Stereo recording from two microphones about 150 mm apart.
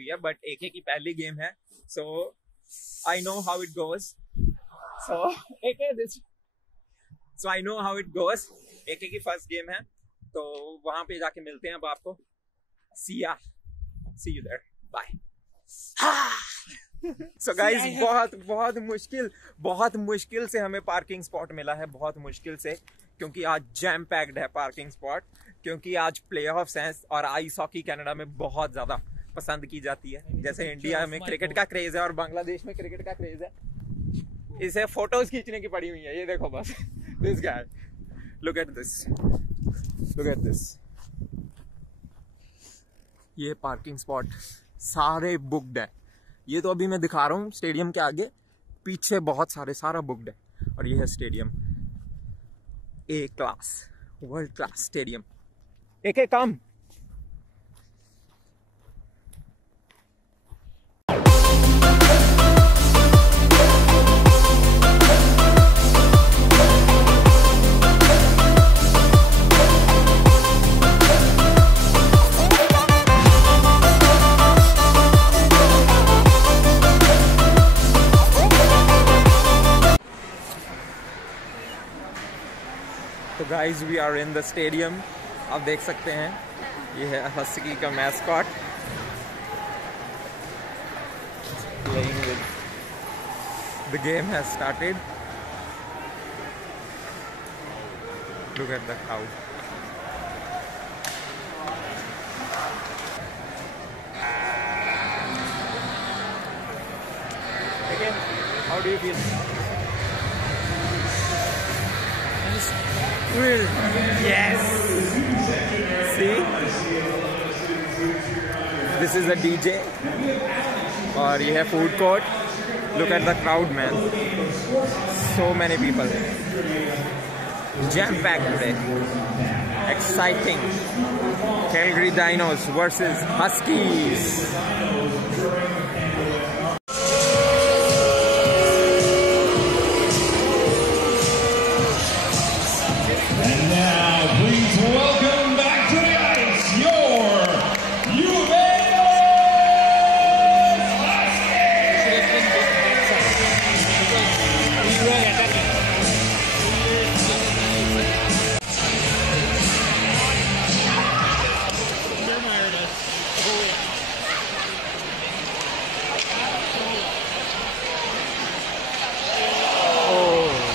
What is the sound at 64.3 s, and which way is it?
Music, centre (ahead or behind).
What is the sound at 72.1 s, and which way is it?
Music, centre (ahead or behind).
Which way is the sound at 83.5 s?
10° left (ahead or behind).